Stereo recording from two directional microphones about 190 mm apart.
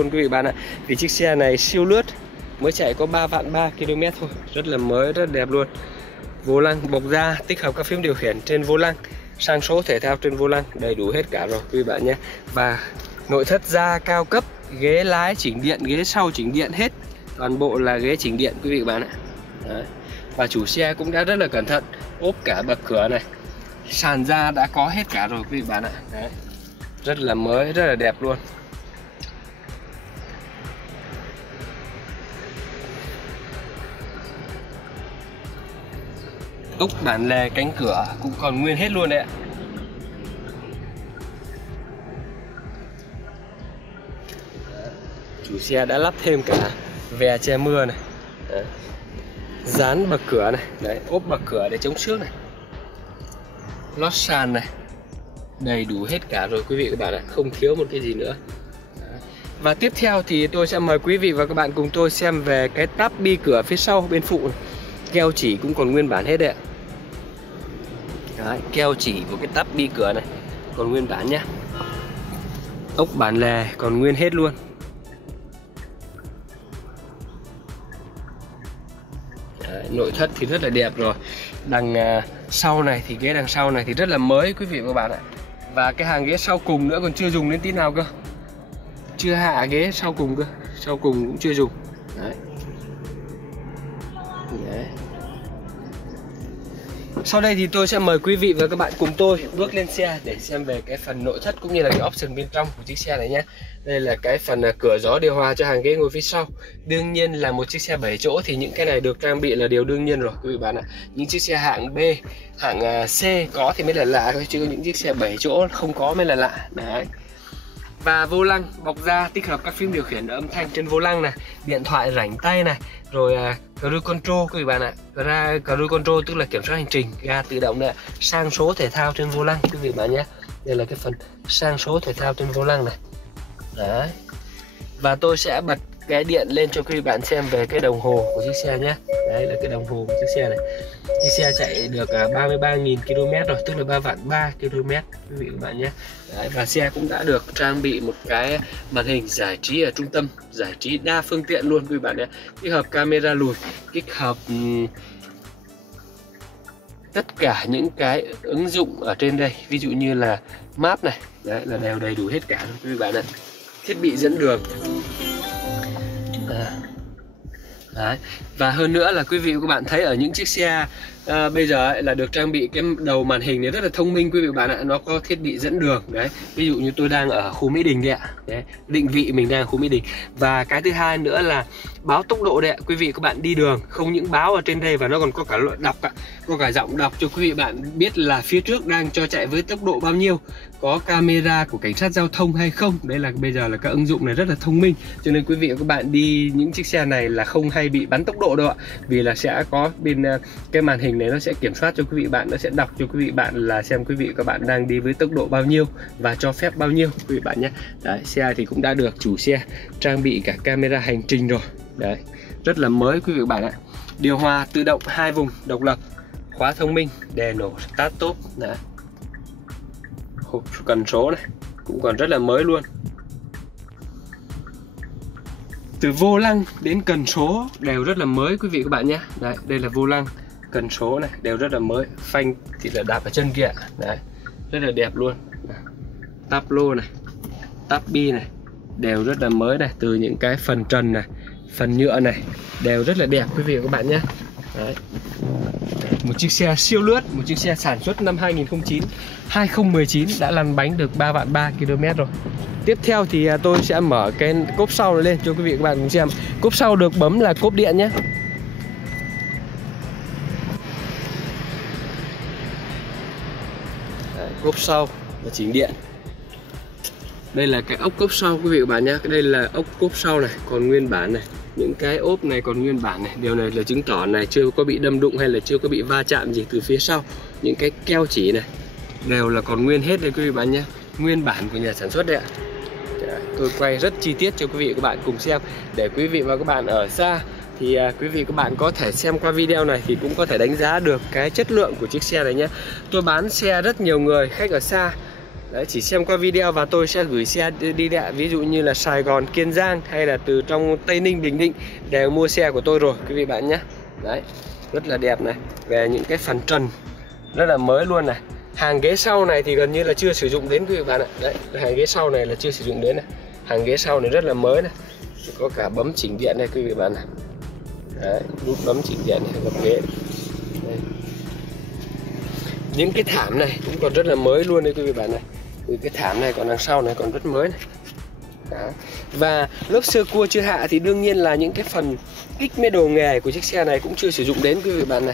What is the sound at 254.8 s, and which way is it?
Speech, 10° left (ahead or behind).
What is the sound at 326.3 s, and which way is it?
Speech, 10° left (ahead or behind).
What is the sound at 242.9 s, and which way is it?
Speech, 30° right (ahead or behind).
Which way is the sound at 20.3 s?
5° right (ahead or behind).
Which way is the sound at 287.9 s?
30° right (ahead or behind).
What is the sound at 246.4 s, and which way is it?
Speech, 15° right (ahead or behind).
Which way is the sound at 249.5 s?
5° right (ahead or behind).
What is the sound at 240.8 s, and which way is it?
Speech, 5° right (ahead or behind).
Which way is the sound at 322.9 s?
35° left (ahead or behind).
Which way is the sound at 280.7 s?
20° right (ahead or behind).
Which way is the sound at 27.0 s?
Centre (ahead or behind).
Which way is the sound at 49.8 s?
30° right (ahead or behind).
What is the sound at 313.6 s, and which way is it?
Speech, 5° left (ahead or behind).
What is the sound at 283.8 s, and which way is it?
Speech, 20° right (ahead or behind).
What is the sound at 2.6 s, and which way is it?
Speech, 30° right (ahead or behind).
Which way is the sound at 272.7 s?
10° right (ahead or behind).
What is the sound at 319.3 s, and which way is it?
Speech, 30° left (ahead or behind).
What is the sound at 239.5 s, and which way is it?
Speech, 15° left (ahead or behind).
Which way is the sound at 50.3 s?
15° right (ahead or behind).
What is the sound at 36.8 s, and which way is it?
Speech, centre (ahead or behind).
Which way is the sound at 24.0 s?
5° right (ahead or behind).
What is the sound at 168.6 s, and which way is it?
Speech, centre (ahead or behind).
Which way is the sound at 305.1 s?
5° left (ahead or behind).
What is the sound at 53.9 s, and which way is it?
Speech, 5° right (ahead or behind).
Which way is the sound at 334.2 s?
15° left (ahead or behind).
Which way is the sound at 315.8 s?
20° left (ahead or behind).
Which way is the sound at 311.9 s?
30° left (ahead or behind).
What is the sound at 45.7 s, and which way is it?
Speech, 25° right (ahead or behind).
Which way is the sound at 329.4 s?
20° left (ahead or behind).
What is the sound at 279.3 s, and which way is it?
Speech, 10° right (ahead or behind).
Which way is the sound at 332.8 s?
10° left (ahead or behind).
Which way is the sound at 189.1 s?
5° right (ahead or behind).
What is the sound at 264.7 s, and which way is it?
Speech, 10° right (ahead or behind).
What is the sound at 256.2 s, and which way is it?
Speech, 5° left (ahead or behind).